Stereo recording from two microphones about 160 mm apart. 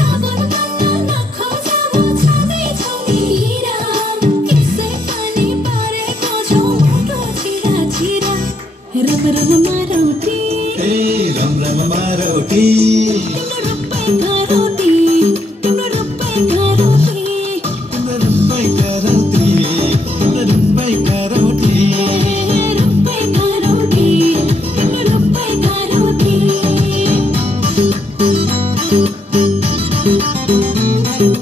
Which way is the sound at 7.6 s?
60° right (ahead or behind).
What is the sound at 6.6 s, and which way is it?
Music, 30° right (ahead or behind).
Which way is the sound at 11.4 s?
40° right (ahead or behind).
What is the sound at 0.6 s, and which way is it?
Music, 70° right (ahead or behind).